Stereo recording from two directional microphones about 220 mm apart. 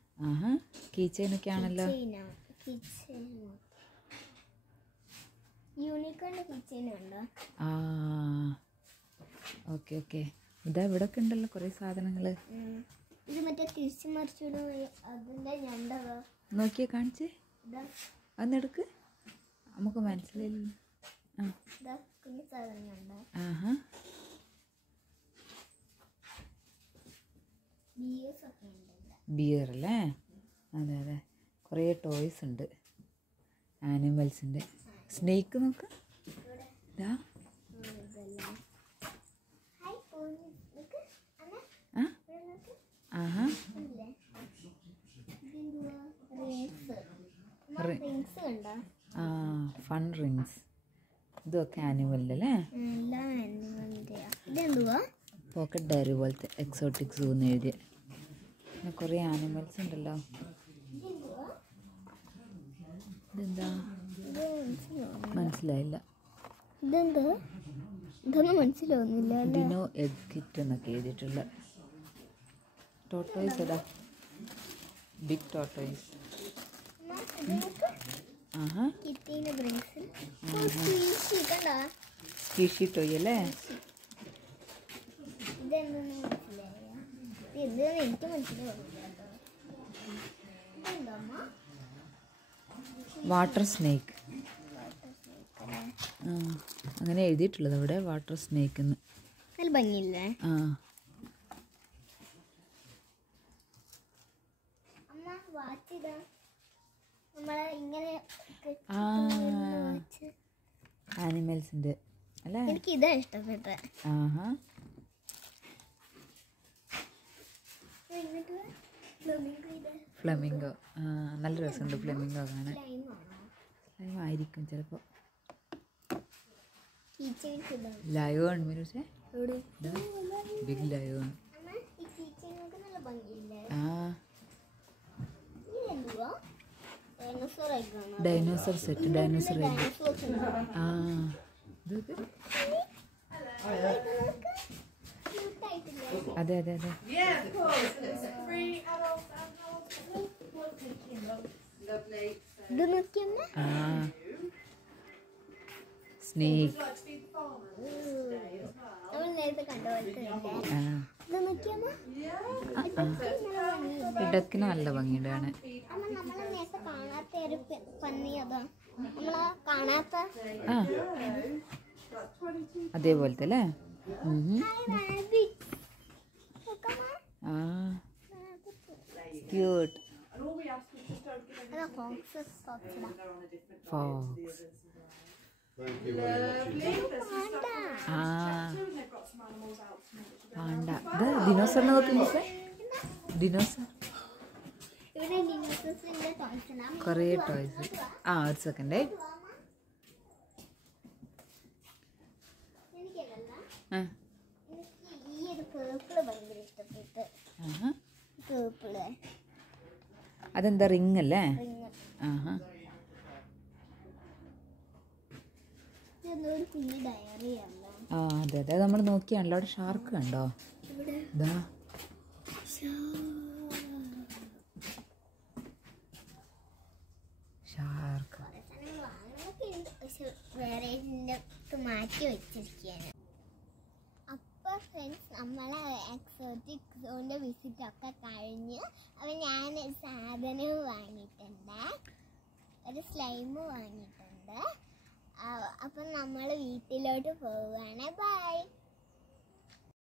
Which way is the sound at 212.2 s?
5° right (ahead or behind).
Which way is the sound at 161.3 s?
25° left (ahead or behind).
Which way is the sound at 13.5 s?
50° right (ahead or behind).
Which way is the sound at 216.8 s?
45° right (ahead or behind).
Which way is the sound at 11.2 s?
Centre (ahead or behind).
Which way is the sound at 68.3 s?
40° left (ahead or behind).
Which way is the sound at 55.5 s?
5° right (ahead or behind).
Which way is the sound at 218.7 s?
15° right (ahead or behind).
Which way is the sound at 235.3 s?
20° right (ahead or behind).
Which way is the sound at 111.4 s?
10° right (ahead or behind).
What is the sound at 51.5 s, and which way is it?
Speech, 10° right (ahead or behind).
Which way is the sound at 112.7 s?
50° left (ahead or behind).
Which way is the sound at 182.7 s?
15° left (ahead or behind).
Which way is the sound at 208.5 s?
20° left (ahead or behind).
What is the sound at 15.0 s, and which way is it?
A child's voice, 25° right (ahead or behind).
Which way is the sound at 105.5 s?
20° right (ahead or behind).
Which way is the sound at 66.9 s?
45° left (ahead or behind).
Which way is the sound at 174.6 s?
40° left (ahead or behind).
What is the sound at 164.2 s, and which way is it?
A woman's voice, 5° right (ahead or behind).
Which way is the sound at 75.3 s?
Centre (ahead or behind).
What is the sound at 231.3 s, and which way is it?
A child's voice, 45° right (ahead or behind).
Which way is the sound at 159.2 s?
20° left (ahead or behind).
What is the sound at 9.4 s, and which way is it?
Speech, centre (ahead or behind).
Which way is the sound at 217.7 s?
25° right (ahead or behind).